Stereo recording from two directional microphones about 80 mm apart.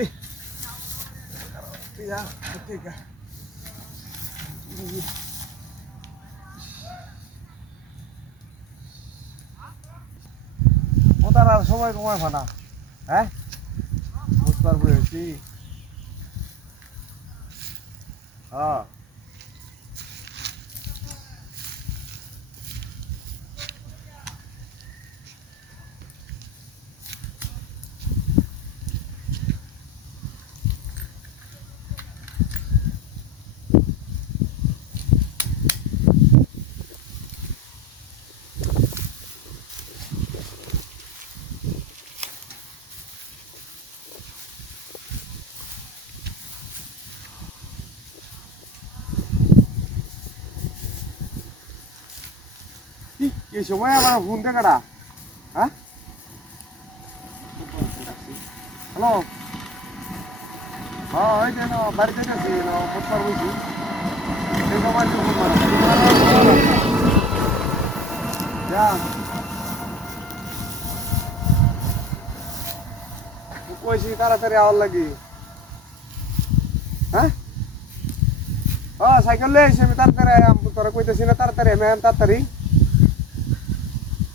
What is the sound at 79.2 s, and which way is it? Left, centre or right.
Speech, centre.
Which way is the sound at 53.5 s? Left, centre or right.
Centre.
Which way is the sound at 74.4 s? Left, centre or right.
Centre.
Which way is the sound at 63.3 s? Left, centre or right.
Centre.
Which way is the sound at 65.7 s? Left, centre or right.
Right.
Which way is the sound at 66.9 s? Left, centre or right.
Centre.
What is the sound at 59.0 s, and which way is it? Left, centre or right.
Vehicle, centre.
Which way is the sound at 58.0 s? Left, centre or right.
Centre.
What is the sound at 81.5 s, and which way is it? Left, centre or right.
Speech, centre.